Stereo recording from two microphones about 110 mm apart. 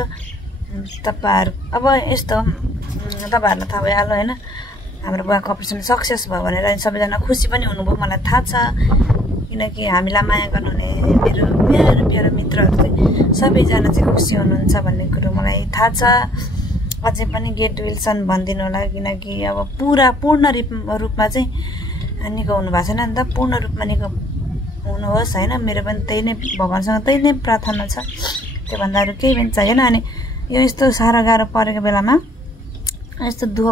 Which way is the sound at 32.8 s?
30° left (ahead or behind).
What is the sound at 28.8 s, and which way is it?
A woman's voice, 35° left (ahead or behind).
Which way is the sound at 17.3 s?
35° left (ahead or behind).